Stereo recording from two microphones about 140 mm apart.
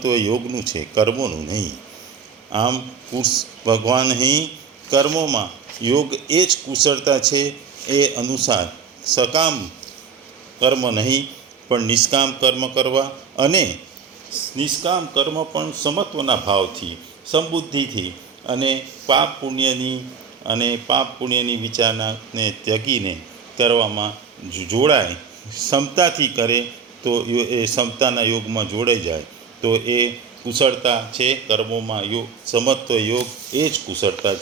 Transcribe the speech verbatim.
મહત્ત્વ યોગનું છે, કર્મોનું નહીં. આમ ભગવાન અહીં કર્મોમાં યોગ એ જ કુશળતા છે એ અનુસાર સકામ કર્મ નહીં પણ નિષ્કામ કર્મ કરવા, અને નિષ્કામ કર્મ પણ સમત્વના ભાવથી, સમબુદ્ધિથી, અને પાપ પુણ્યની અને પાપ પુણ્યની વિચારણાને ત્યગીને કરવામાં જોડાય, ક્ષમતાથી કરે તો એ ક્ષમતાના યોગમાં જોડાઈ જાય તો એ કુશળતા છે. કર્મોમાં યોગ, સમત્વ યોગ એ જ કુશળતા છે.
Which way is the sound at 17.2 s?
35° right (ahead or behind).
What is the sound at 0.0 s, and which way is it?
A man's voice, 30° right (ahead or behind).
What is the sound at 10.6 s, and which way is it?
A man's voice, 35° right (ahead or behind).